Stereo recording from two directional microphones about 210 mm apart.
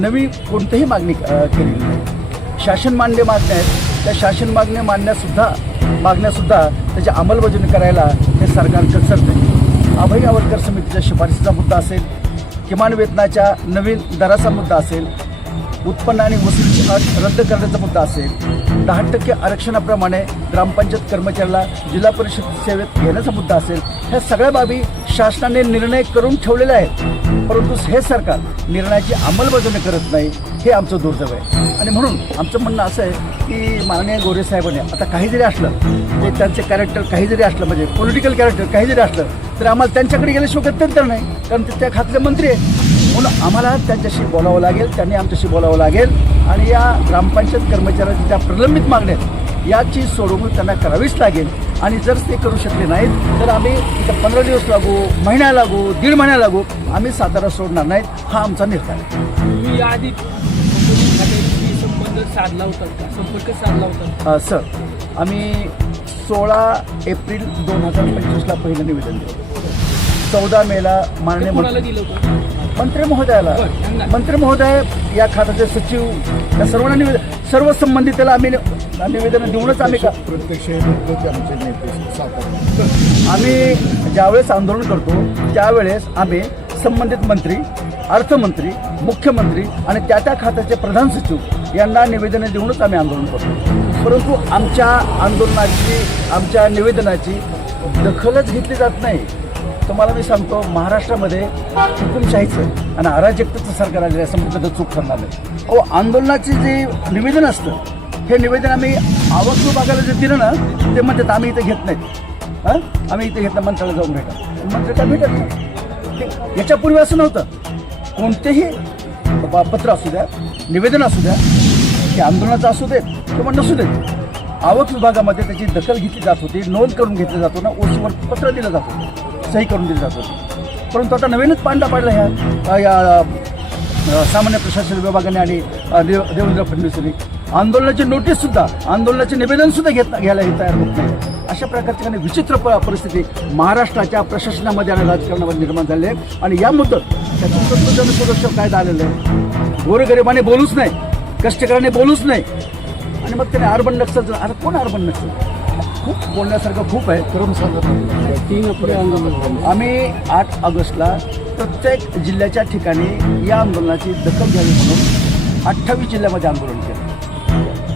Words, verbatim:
नवी कोणतीही मागणी केलेली नाही. शासन मान्य मागण्या आहेत, त्या शासन मागण्या मांडण्यासुद्धा मागण्यासुद्धा त्याची अंमलबजावणी करायला हे सरकार कचरते. अभय आवर्तकर समितीच्या शिफारसीचा मुद्दा असेल, किमान वेतनाच्या नवीन दराचा मुद्दा असेल, उत्पन्न आणि वसुलीची अट रद्द करण्याचा मुद्दा असेल, दहा टक्के आरक्षणाप्रमाणे ग्रामपंचायत कर्मचाऱ्याला जिल्हा परिषद सेवेत घेण्याचा मुद्दा असेल, ह्या सगळ्या बाबी शासनाने निर्णय करून ठेवलेले आहेत. परंतु हे सरकार निर्णयाची अंमलबजावणी करत नाही, हे आमचं दुर्दैव आहे. आणि म्हणून आमचं म्हणणं असं आहे की माननीय गोरे साहेबांनी आता काही जरी असलं ते त्यांचे कॅरेक्टर काही जरी असलं म्हणजे पॉलिटिकल कॅरेक्टर काही जरी असलं तरी आम्हाला त्यांच्याकडे गेल्याशिवाय गत्यंतर नाही, कारण ते त्या खात्याचे मंत्री आहेत. म्हणून आम्हाला त्यांच्याशी बोलावं लागेल, त्यांनी आमच्याशी बोलावं लागेल आणि या ग्रामपंचायत कर्मचाऱ्यांच्या ज्या प्रलंबित मागण्या आहेत याची सोडवणूक त्यांना करावीच लागेल. आणि जर ते करू शकले नाहीत तर आम्ही तिथं पंधरा दिवस लागू, महिना लागू, दीड महिना लागू, आम्ही सातारा सोडणार नाहीत, हा आमचा निर्धार आहे. तुम्ही याआधी संबंध साधला होता का, संपर्क साधला होता? सर, आम्ही सोळा एप्रिल दोन हजार पंचवीसला पहिलं निवेदन दिलं. चौदा मेला माननीय मंत्री महोदयाला मंत्री महोदय या खात्याचे सचिव या सर्वांना निवेदन सर्व संबंधिताला आम्ही निवेदन देऊनच आम्ही का प्रत्यक्ष आम्ही ज्यावेळेस आंदोलन करतो त्यावेळेस आम्ही संबंधित मंत्री, अर्थमंत्री, मुख्यमंत्री आणि त्या त्या खात्याचे प्रधान सचिव यांना निवेदनं देऊनच आम्ही आंदोलन करतो. परंतु आमच्या आंदोलनाची आमच्या निवेदनाची दखलच घेतली जात नाही. तुम्हाला मी सांगतो, महाराष्ट्रामध्ये हुकुमशाहीचं आणि अराजकतेचं सरकार आलेलं आहे, संपूर्ण चूक करणार नाही. अहो, आंदोलनाचे जे निवेदन असतं हे निवेदन आम्ही आवक विभागाला जे दिलं ना ते म्हणतात आम्ही इथे घेत नाहीत, हां आम्ही इथे घेत नाही, मंत्र्याला जाऊन भेटा, मंत्री काय भेटत नाही. याच्यापूर्वी असं नव्हतं. कोणतेही पत्र असू द्या, निवेदन असू द्या, ते आंदोलनाचं असू देत किंवा नसू देत, आवक विभागामध्ये त्याची दखल घेतली जात होती, नोंद करून घेतली जातो ना, ओसीवर पत्र दिलं जात होतं, सही करून दिली जात होती. परंतु आता नवीनच पांडा पाडला ह्या या सामान्य प्रशासन विभागाने आणि देवेंद्र फडणवीसांनी आंदोलनाची नोटीससुद्धा, आंदोलनाचे निवेदनसुद्धा घेत घ्यायला हे तयार होत नाही. अशा प्रकारची काही विचित्र परिस्थिती महाराष्ट्राच्या प्रशासनामध्ये आणि राजकारणामध्ये निर्माण झाली आहे. आणि या मुद्द्यात त्याचा जनसुरक्षा कायदा आलेला आहे. गोरगरिबाने बोलूच नाही, कष्टकऱ्याने बोलूच नाही, आणि मग त्याने अर्बन नक्षल, अरे कोण अर्बन नक्षल? खूप बोलण्यासारखं खूप आहे. करून सांगत तीन आंदोलन आम्ही आठ ऑगस्टला प्रत्येक जिल्ह्याच्या ठिकाणी या आंदोलनाची दखल घ्यावी म्हणून अठ्ठावीस जिल्ह्यामध्ये आंदोलन केलं.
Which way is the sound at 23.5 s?
Centre (ahead or behind).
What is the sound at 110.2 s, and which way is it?
Speech, centre (ahead or behind).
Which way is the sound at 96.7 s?
Centre (ahead or behind).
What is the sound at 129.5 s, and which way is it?
Speech, centre (ahead or behind).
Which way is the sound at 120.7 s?
Centre (ahead or behind).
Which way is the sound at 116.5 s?
5° right (ahead or behind).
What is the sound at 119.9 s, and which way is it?
Speech, 5° right (ahead or behind).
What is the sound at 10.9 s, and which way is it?
Speech, centre (ahead or behind).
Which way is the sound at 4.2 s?
5° right (ahead or behind).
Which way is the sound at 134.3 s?
5° right (ahead or behind).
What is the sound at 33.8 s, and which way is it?
Speech, centre (ahead or behind).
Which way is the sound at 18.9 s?
Centre (ahead or behind).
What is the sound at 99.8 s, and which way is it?
Speech, centre (ahead or behind).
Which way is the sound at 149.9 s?
5° right (ahead or behind).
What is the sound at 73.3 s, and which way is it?
Speech, 10° right (ahead or behind).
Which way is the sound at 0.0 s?
Centre (ahead or behind).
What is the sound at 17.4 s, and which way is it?
Speech, 5° right (ahead or behind).